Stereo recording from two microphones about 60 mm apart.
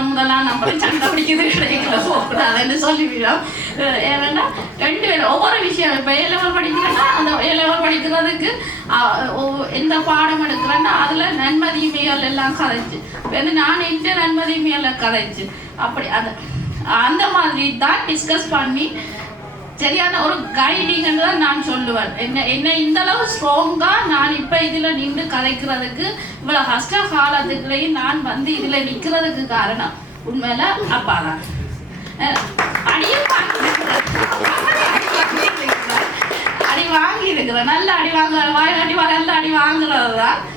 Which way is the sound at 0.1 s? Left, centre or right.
Right.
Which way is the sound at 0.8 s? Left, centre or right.
Right.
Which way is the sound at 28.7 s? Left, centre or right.
Right.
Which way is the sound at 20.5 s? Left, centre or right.
Right.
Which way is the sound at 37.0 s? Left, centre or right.
Right.